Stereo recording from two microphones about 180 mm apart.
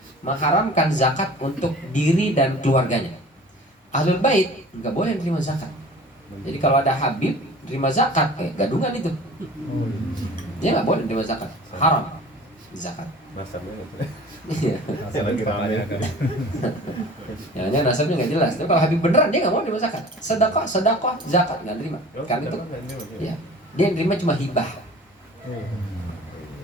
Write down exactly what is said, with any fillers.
mengharamkan zakat untuk diri dan keluarganya. Ahlul bait nggak boleh terima zakat. Jadi kalau ada Habib terima zakat, eh, gadungan itu. Dia nggak boleh terima zakat, haram zakat. Iya. Jangan-jangan nasabnya nggak jelas. Tapi kalau Habib beneran dia nggak mau terima zakat. Sedekah, sedekah, zakat nggak terima. Karena itu, ya dia terima cuma hibah.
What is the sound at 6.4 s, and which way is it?
Speech, 40° left (ahead or behind).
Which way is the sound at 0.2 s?
40° left (ahead or behind).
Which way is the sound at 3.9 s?
45° left (ahead or behind).